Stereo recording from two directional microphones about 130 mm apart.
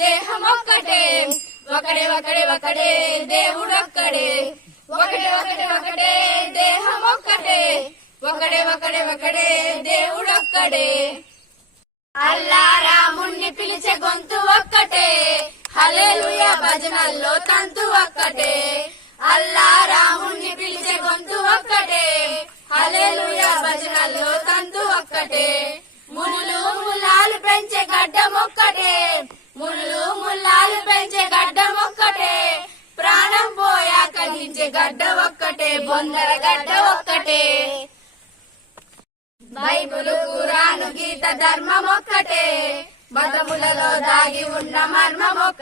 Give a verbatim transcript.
దేహమొక్కటే ఒకడే ఒకడే ఒకడే దేవుడొక్కడే ఒకడే ఒకడే ఒకడే దేహమొక్కటే ఒకడే ఒకడే ఒకడే దేవుడొక్కడే అల్లా రాముణ్ణి పిలిచే గొంతు ఒక్కటే హల్లెలూయా భజనల్లో తంతు ఒక్కటే అల్లా రాముణ్ణి పిలిచే గొంతు ఒక్కటే హల్లెలూయా భజనల్లో తంతు ఒక్కటే మునులు ముల్లాలు పెంచే గడ్డం ఒక్కటే మునులు ముల్లాలు పెంచే గడ్డం ఒక్కటే ప్రాణం పోయా కలించే గడ్డ ఒక్కటే బొందర గడ్డ ఒక్కటే బైబిలు ఖురాను గీత ధర్మం ఒక్కటే మతములలో దాగి ఉన్న మర్మం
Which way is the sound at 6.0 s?
80° left.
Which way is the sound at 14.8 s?
35° left (ahead or behind).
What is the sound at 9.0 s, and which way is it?
Female singing, 90° left.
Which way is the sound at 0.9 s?
90° left.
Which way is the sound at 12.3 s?
55° left (ahead or behind).